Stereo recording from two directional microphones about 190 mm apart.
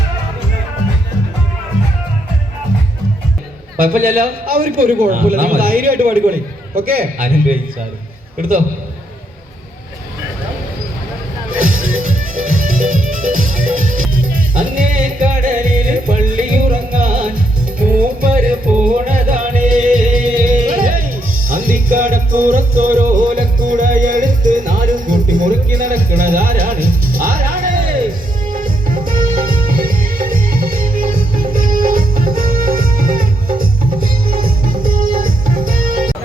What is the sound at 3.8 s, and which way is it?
A man's voice, 45° right (ahead or behind).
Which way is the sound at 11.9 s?
45° right (ahead or behind).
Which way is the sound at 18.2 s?
45° right (ahead or behind).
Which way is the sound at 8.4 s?
50° right (ahead or behind).